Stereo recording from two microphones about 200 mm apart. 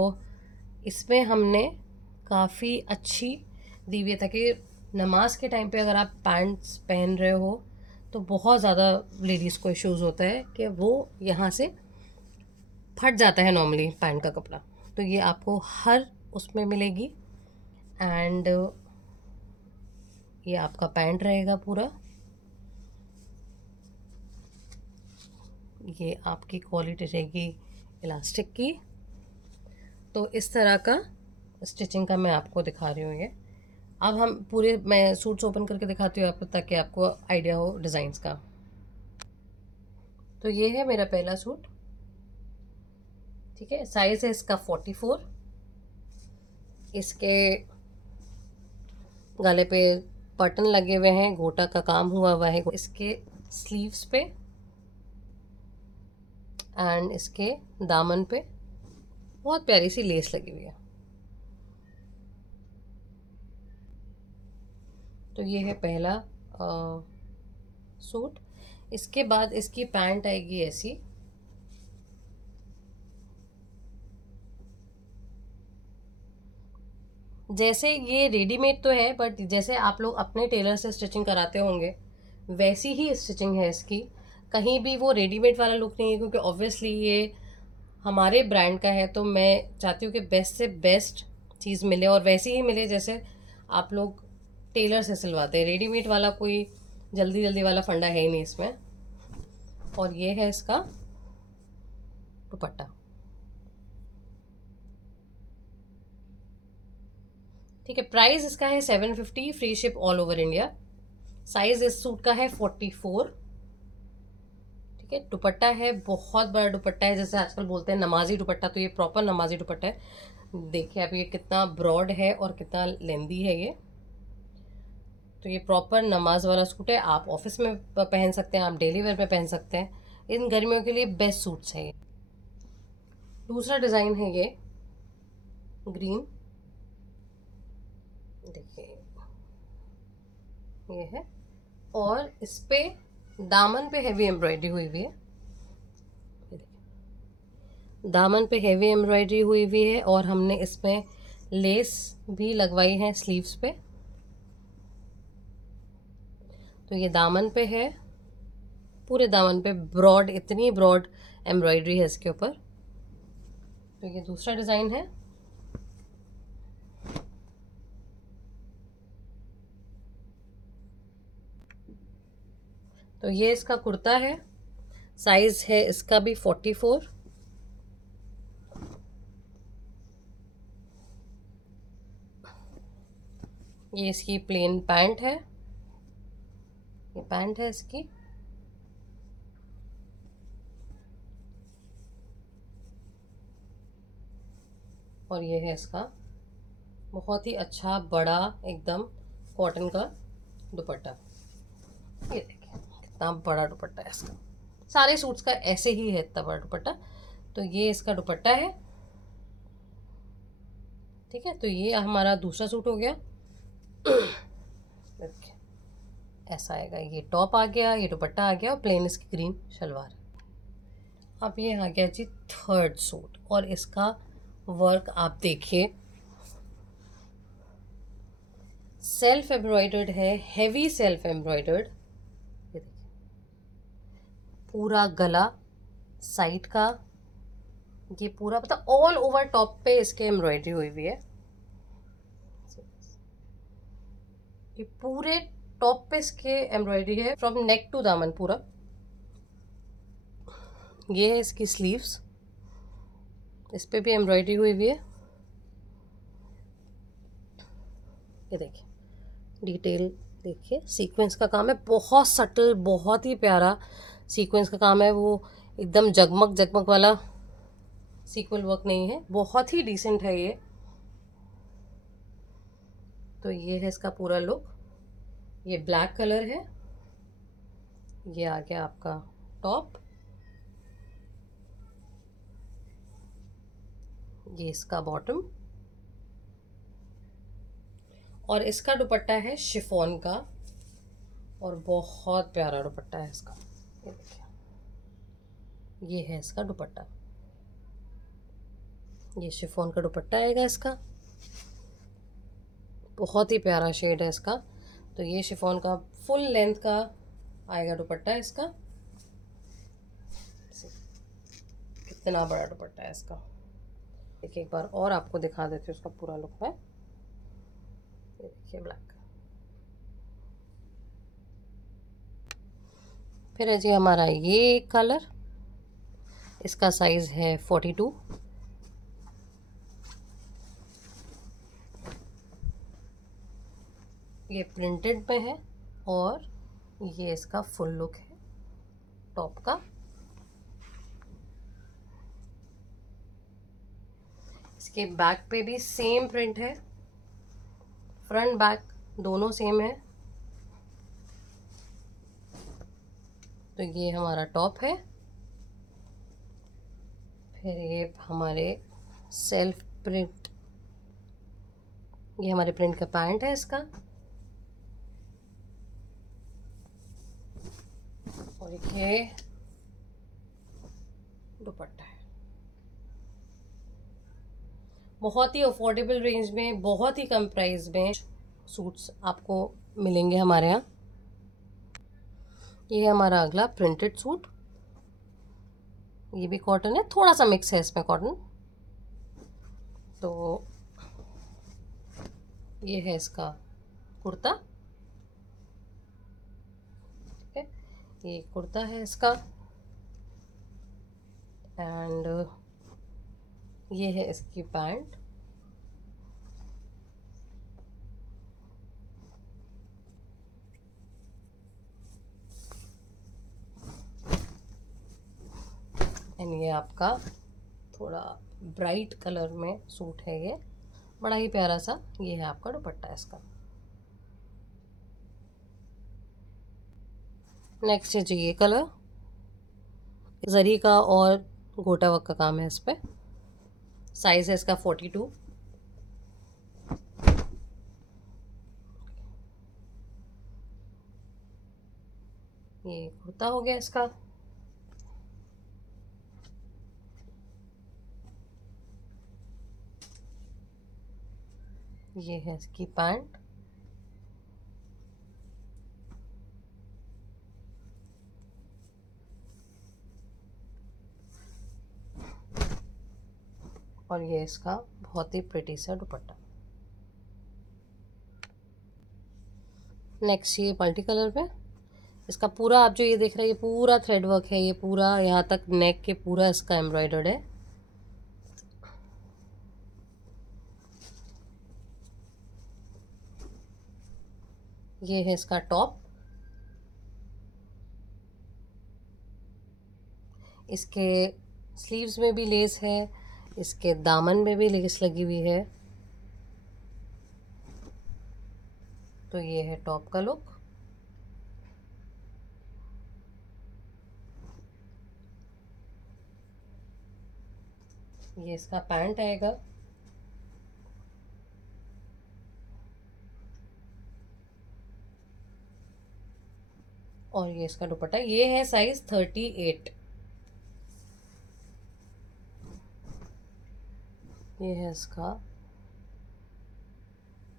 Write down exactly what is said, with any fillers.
तो इसमें हमने काफ़ी अच्छी दी हुई है ताकि नमाज के टाइम पे अगर आप पैंट्स पहन रहे हो तो बहुत ज़्यादा लेडीज़ को इश्यूज़ होता है कि वो यहाँ से फट जाता है नॉर्मली पैंट का कपड़ा, तो ये आपको हर उसमें मिलेगी। एंड ये आपका पैंट रहेगा पूरा, ये आपकी क्वालिटी रहेगी इलास्टिक की। तो इस तरह का स्टिचिंग का मैं आपको दिखा रही हूँ। ये अब हम पूरे मैं सूट्स ओपन करके दिखाती हूँ आपको ताकि आपको आइडिया हो डिज़ाइंस का। तो ये है मेरा पहला सूट, ठीक है। साइज़ है इसका फोर्टी फोर। इसके गले पे बटन लगे हुए हैं, गोटा का काम हुआ हुआ है इसके स्लीव्स पे एंड इसके दामन पे बहुत प्यारी सी लेस लगी हुई है। तो ये है पहला आ, सूट। इसके बाद इसकी पैंट आएगी ऐसी, जैसे ये रेडीमेड तो है बट जैसे आप लोग अपने टेलर से स्टिचिंग कराते होंगे वैसी ही स्टिचिंग है इसकी, कहीं भी वो रेडीमेड वाला लुक नहीं है, क्योंकि ऑब्वियसली ये हमारे ब्रांड का है तो मैं चाहती हूँ कि बेस्ट से बेस्ट चीज़ मिले और वैसी ही मिले जैसे आप लोग टेलर से सिलवाते हैं। रेडीमेड वाला कोई जल्दी जल्दी वाला फंडा है ही नहीं इसमें। और ये है इसका दुपट्टा, ठीक है। प्राइस इसका है seven fifty, free ship all over India. Size इस सूट का है फोर्टी फोर, ठीक है। दुपट्टा है बहुत बड़ा दुपट्टा है, जैसे आजकल बोलते हैं नमाजी दुपट्टा, तो ये प्रॉपर नमाजी दुपट्टा है। देखिए आप ये कितना ब्रॉड है और कितना लेंदी है ये। तो ये प्रॉपर नमाज वाला सूट है, आप ऑफिस में पहन सकते हैं, आप डेली वेयर में पहन सकते हैं। इन गर्मियों के लिए बेस्ट सूट्स हैं ये। दूसरा डिज़ाइन है ये ग्रीन, देखिए ये है, और इस पे दामन पे हैवी एम्ब्रॉयडरी हुई हुई है, दामन पे हैवी एम्ब्रॉयडरी हुई हुई है और हमने इसमें लेस भी लगवाई है स्लीव्स पे। तो ये दामन पे है, पूरे दामन पे ब्रॉड, इतनी ब्रॉड एम्ब्रॉयडरी है इसके ऊपर। तो ये दूसरा डिज़ाइन है। तो ये इसका कुर्ता है, साइज़ है इसका भी फोर्टी फोर। ये इसकी प्लेन पैंट है, ये पैंट है इसकी। और ये है इसका बहुत ही अच्छा बड़ा एकदम कॉटन का दुपट्टा। ये देखिए कितना बड़ा दुपट्टा है इसका, सारे सूट्स का ऐसे ही है इतना बड़ा दुपट्टा। तो ये इसका दुपट्टा है, ठीक है। तो ये हमारा दूसरा सूट हो गया। ऐसा आएगा, ये टॉप आ गया, ये दुपट्टा आ गया और प्लेन इसकी ग्रीन शलवार। अब ये आ गया जी थर्ड सूट, और इसका वर्क आप देखिए, सेल्फ एम्ब्रॉयडर्ड है, हैवी सेल्फ एम्ब्रॉयडर्ड। ये देखिए पूरा गला साइड का, ये पूरा मतलब ऑल ओवर टॉप पे इसके एम्ब्रॉयडरी हुई हुई है। ये पूरे टॉप पे इसके एम्ब्रॉयडरी है फ्रॉम नेक टू दामन पूरा। ये है इसकी स्लीव्स, इस पे भी एम्ब्रॉयडरी हुई हुई है। ये देखिए डिटेल देखिए, सीक्वेंस का काम है, बहुत सटल, बहुत ही प्यारा सीक्वेंस का काम है। वो एकदम जगमग जगमग वाला सीक्वल वर्क नहीं है, बहुत ही डिसेंट है ये। तो ये है इसका पूरा लुक, ये ब्लैक कलर है ये आ गया आपका टॉप, ये इसका बॉटम, और इसका दुपट्टा है शिफॉन का और बहुत प्यारा दुपट्टा है इसका। ये देखिए, ये है इसका दुपट्टा, ये शिफॉन का दुपट्टा आएगा इसका। बहुत ही प्यारा शेड है इसका। तो ये शिफॉन का फुल लेंथ का आएगा दुपट्टा इसका। कितना बड़ा दुपट्टा है इसका। देखिए एक बार और आपको दिखा देती हूँ उसका पूरा लुक है। ये देखिए ब्लैक। फिर है जी हमारा ये कलर, इसका साइज़ है फोर्टी टू। ये प्रिंटेड पे है और ये इसका फुल लुक है टॉप का। इसके बैक पे भी सेम प्रिंट है, फ्रंट बैक दोनों सेम है। तो ये हमारा टॉप है। फिर ये हमारे सेल्फ प्रिंट, ये हमारे प्रिंट का पैंट है इसका। और ये दुपट्टा है। बहुत ही अफोर्डेबल रेंज में, बहुत ही कम प्राइस में सूट्स आपको मिलेंगे हमारे यहाँ। ये है हमारा अगला प्रिंटेड सूट। ये भी कॉटन है, थोड़ा सा मिक्स है इसमें कॉटन। तो ये है इसका कुर्ता। ये कुर्ता है इसका एंड ये है इसकी पैंट। एंड ये आपका थोड़ा ब्राइट कलर में सूट है, ये बड़ा ही प्यारा सा। ये है आपका दुपट्टा इसका। नेक्स्ट है जी ये कलर, जरी का और गोटा वर्क का काम है इस पर। साइज़ है इसका फोर्टी टू। ये कुर्ता हो गया इसका। ये है इसकी पैंट। और ये इसका बहुत ही प्रिटी सा दुपट्टा। नेक्स्ट ये मल्टी कलर पे, इसका पूरा आप जो ये देख रहे हैं ये पूरा थ्रेड वर्क है। ये पूरा यहाँ तक नेक के पूरा इसका एम्ब्रॉयडर्ड है। ये है इसका टॉप। इसके स्लीव्स में भी लेस है, इसके दामन में भी लेस लगी हुई है। तो ये है टॉप का लुक। ये इसका पैंट आएगा। और ये इसका दुपट्टा। ये है साइज थर्टी एट। ये है इसका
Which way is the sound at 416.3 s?
30° right (ahead or behind).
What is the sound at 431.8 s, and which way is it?
Speech, 30° right (ahead or behind).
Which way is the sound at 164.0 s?
30° right (ahead or behind).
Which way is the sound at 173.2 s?
20° right (ahead or behind).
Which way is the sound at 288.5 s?
35° right (ahead or behind).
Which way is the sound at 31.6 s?
35° right (ahead or behind).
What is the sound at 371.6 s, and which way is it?
Speech, 35° right (ahead or behind).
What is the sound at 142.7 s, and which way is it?
A woman's voice, 25° right (ahead or behind).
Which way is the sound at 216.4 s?
20° right (ahead or behind).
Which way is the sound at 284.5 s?
20° right (ahead or behind).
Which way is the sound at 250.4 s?
20° right (ahead or behind).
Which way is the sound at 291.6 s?
35° right (ahead or behind).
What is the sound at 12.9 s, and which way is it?
A woman's voice, 40° right (ahead or behind).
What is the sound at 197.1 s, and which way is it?
A woman's voice, 30° right (ahead or behind).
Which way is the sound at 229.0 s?
20° right (ahead or behind).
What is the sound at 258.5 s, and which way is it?
A woman's voice, 20° right (ahead or behind).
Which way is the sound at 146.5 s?
30° right (ahead or behind).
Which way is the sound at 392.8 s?
30° right (ahead or behind).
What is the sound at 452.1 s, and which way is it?
Speech, 25° right (ahead or behind).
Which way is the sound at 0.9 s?
40° right (ahead or behind).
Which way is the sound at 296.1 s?
20° right (ahead or behind).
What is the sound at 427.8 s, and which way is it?
A woman's voice, 25° right (ahead or behind).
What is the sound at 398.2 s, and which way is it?
Speech, 25° right (ahead or behind).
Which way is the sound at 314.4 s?
25° right (ahead or behind).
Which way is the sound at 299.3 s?
25° right (ahead or behind).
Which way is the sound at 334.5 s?
30° right (ahead or behind).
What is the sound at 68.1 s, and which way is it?
A woman's voice, 25° right (ahead or behind).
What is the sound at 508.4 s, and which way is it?
A woman's voice, 30° right (ahead or behind).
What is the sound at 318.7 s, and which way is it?
Speech, 15° right (ahead or behind).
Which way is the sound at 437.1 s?
5° left (ahead or behind).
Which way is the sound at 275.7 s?
25° right (ahead or behind).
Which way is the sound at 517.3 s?
25° right (ahead or behind).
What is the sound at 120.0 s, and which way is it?
Speech, 30° right (ahead or behind).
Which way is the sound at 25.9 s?
35° right (ahead or behind).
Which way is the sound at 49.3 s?
25° right (ahead or behind).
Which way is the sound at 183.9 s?
30° right (ahead or behind).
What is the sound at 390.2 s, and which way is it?
Speech, 20° right (ahead or behind).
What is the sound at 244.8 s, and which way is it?
A woman's voice, 15° right (ahead or behind).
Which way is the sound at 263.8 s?
25° right (ahead or behind).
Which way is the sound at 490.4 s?
20° right (ahead or behind).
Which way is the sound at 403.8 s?
30° right (ahead or behind).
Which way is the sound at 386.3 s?
25° right (ahead or behind).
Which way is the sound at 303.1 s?
20° right (ahead or behind).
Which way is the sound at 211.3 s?
25° right (ahead or behind).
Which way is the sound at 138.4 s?
20° right (ahead or behind).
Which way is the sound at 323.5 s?
20° right (ahead or behind).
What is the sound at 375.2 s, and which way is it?
Speech, 30° right (ahead or behind).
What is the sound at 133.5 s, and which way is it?
A woman's voice, 20° right (ahead or behind).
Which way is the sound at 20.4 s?
40° right (ahead or behind).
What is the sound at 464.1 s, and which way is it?
Speech, 15° right (ahead or behind).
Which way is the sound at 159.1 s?
25° right (ahead or behind).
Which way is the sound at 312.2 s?
35° right (ahead or behind).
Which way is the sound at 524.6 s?
15° right (ahead or behind).